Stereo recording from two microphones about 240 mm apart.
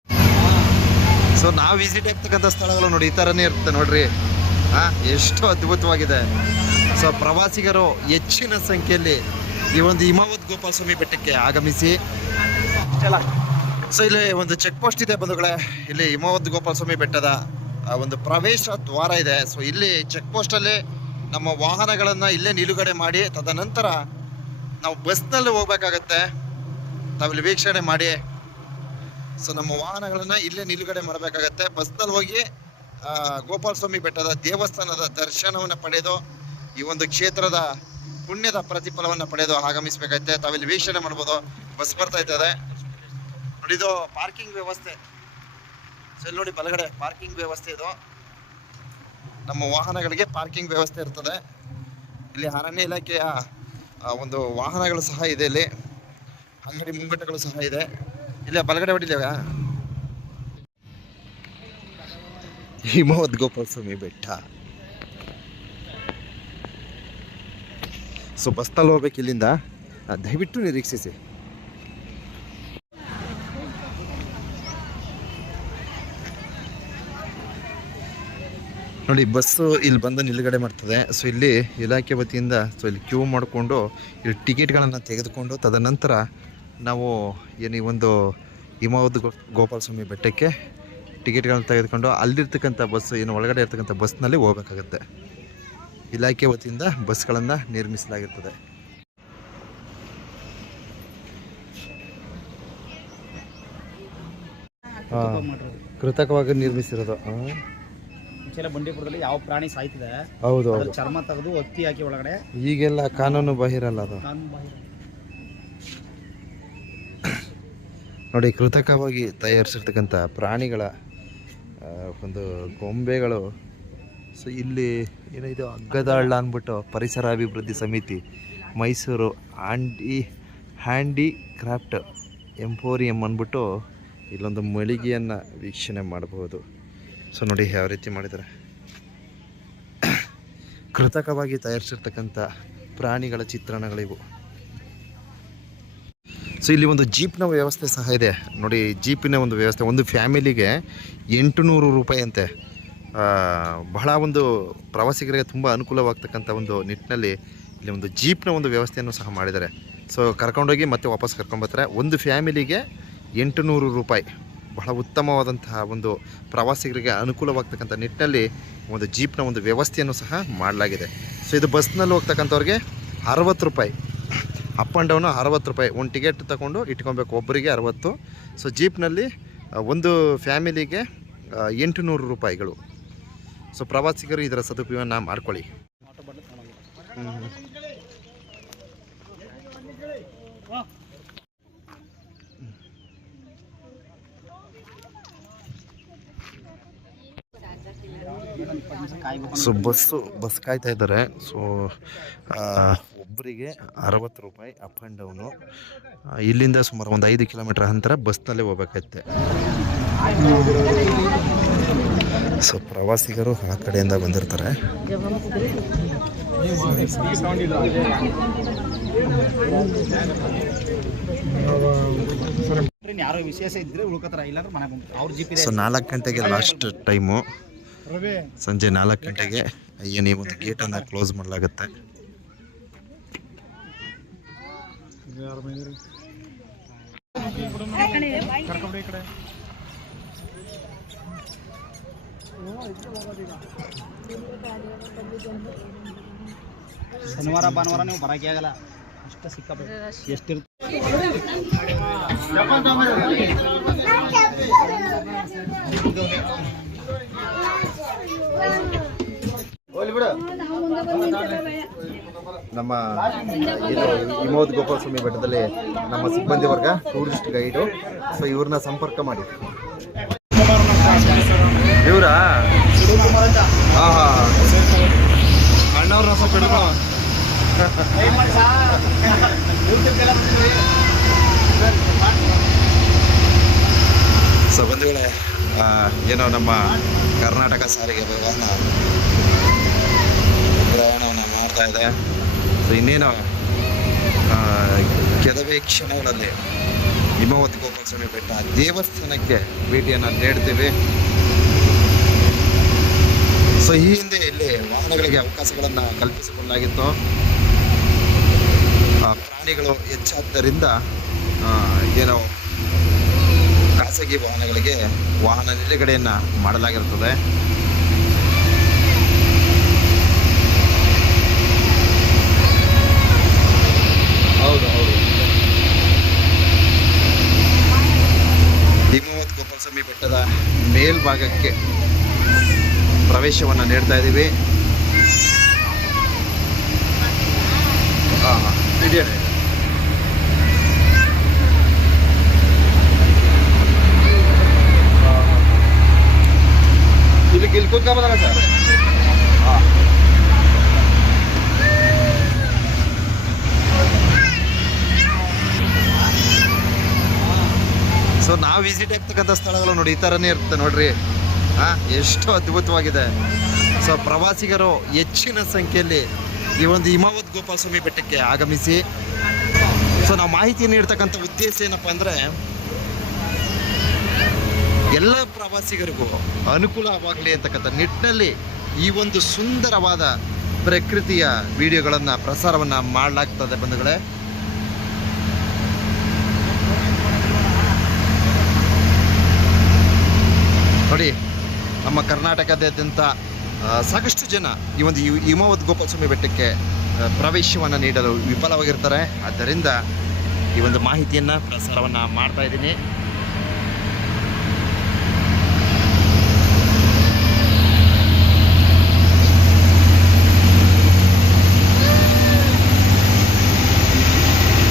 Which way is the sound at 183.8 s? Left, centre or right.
Left.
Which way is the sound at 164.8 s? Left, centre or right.
Centre.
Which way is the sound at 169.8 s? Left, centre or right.
Centre.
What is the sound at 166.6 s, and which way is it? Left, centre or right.
Speech, centre.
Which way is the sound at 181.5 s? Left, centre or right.
Left.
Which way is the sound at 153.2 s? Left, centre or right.
Left.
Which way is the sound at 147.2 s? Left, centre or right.
Centre.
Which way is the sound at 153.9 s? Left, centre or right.
Left.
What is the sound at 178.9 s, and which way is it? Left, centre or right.
Speech, left.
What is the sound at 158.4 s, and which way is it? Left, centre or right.
Speech, left.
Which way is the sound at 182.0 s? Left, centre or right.
Left.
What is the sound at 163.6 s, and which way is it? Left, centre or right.
Speech, left.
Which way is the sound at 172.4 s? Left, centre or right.
Centre.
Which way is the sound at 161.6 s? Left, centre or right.
Left.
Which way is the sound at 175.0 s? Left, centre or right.
Left.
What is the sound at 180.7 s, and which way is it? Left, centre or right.
Speech, centre.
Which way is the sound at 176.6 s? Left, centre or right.
Left.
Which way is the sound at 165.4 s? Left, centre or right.
Left.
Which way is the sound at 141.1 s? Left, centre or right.
Centre.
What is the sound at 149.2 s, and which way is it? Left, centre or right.
Speech, left.